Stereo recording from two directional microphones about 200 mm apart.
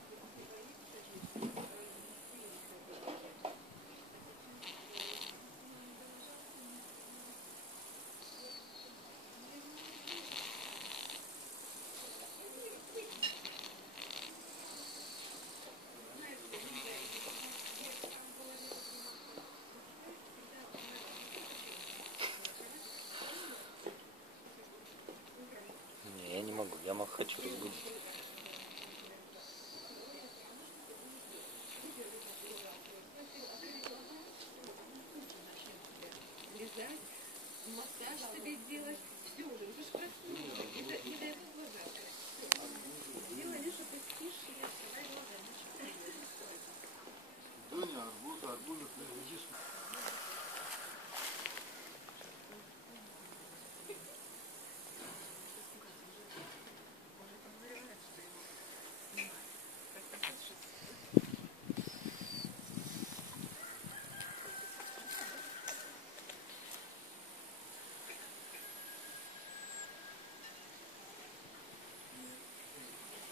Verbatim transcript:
Я не могу, я хочу разбудить. Массаж себе делать, все уже, уже ж проснулся, не дай ему глаза открыть. Делай, что ты спишь, и открывай глаза. Дуня, арбуз, арбуз, ты видишь?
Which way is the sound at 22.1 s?
25° right (ahead or behind).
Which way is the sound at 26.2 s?
25° right (ahead or behind).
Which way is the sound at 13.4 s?
Centre (ahead or behind).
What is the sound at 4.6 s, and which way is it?
Ratchet, centre (ahead or behind).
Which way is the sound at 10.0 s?
Centre (ahead or behind).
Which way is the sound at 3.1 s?
30° right (ahead or behind).